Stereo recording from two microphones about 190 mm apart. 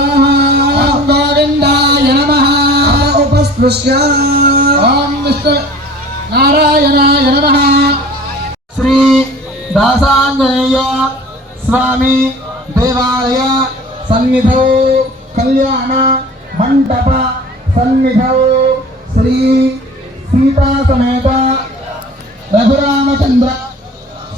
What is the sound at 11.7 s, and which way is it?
A man's voice, 10° right (ahead or behind).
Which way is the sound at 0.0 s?
60° right (ahead or behind).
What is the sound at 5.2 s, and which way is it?
A man's voice, 60° right (ahead or behind).